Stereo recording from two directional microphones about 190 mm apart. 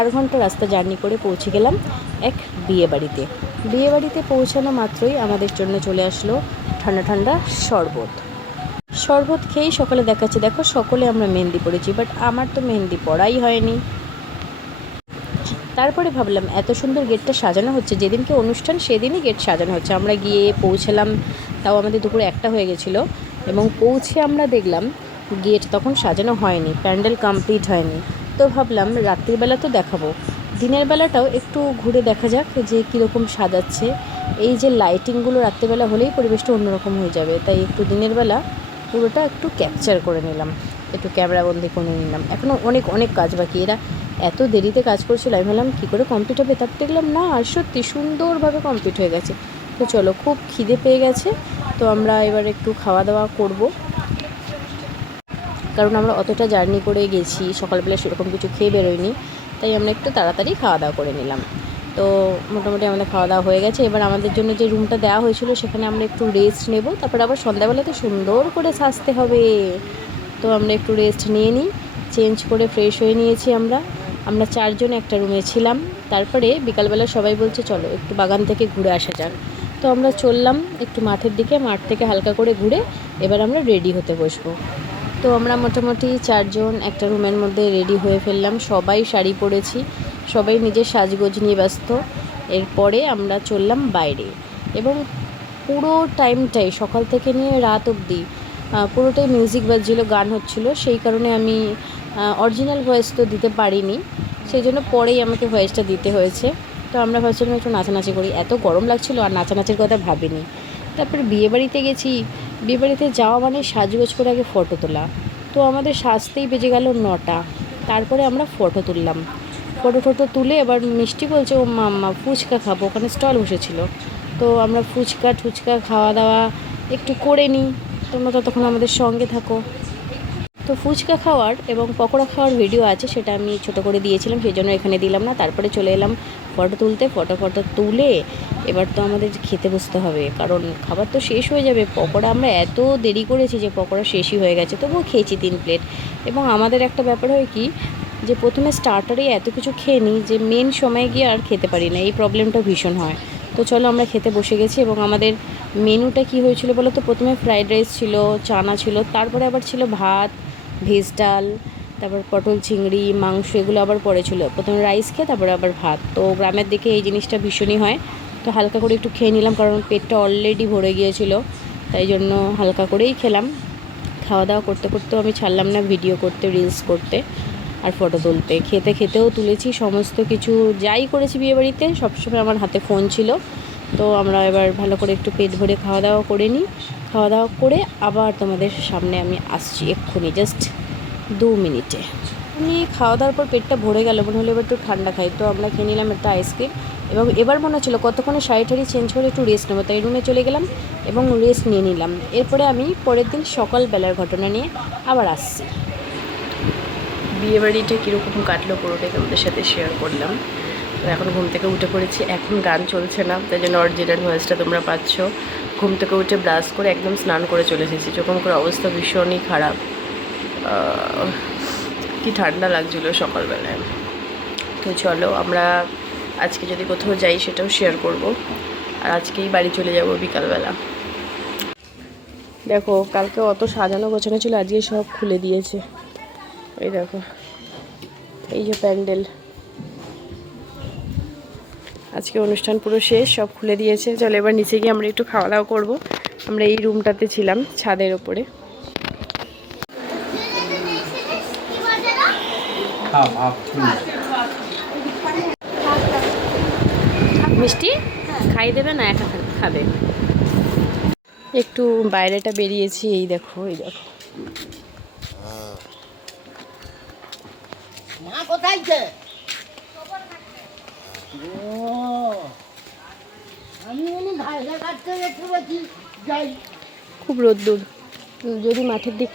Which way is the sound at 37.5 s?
20° left (ahead or behind).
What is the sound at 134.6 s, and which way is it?
Speech, 35° left (ahead or behind).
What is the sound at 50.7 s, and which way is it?
Speech, 20° left (ahead or behind).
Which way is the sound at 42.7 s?
10° left (ahead or behind).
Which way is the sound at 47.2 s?
20° left (ahead or behind).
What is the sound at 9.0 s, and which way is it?
Speech, 25° left (ahead or behind).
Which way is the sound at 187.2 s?
30° left (ahead or behind).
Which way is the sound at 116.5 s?
30° left (ahead or behind).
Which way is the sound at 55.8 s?
20° left (ahead or behind).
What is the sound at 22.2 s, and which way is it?
Speech, 20° left (ahead or behind).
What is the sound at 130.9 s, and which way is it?
Speech, 35° left (ahead or behind).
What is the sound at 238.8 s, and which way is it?
Speech, 20° right (ahead or behind).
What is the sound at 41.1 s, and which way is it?
Speech, 15° left (ahead or behind).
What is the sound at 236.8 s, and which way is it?
Speech, 15° right (ahead or behind).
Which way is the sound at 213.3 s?
5° right (ahead or behind).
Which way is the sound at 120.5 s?
35° left (ahead or behind).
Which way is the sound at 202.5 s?
25° left (ahead or behind).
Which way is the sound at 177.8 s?
35° left (ahead or behind).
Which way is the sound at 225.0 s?
5° right (ahead or behind).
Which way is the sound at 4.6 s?
25° left (ahead or behind).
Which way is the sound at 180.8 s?
35° left (ahead or behind).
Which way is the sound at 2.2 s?
25° left (ahead or behind).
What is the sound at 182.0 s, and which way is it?
Speech, 25° left (ahead or behind).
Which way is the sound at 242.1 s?
10° right (ahead or behind).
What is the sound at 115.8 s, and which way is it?
Speech, 30° left (ahead or behind).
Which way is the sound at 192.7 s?
25° left (ahead or behind).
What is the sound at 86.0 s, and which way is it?
Speech, 20° left (ahead or behind).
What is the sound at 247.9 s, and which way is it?
Speech, 20° right (ahead or behind).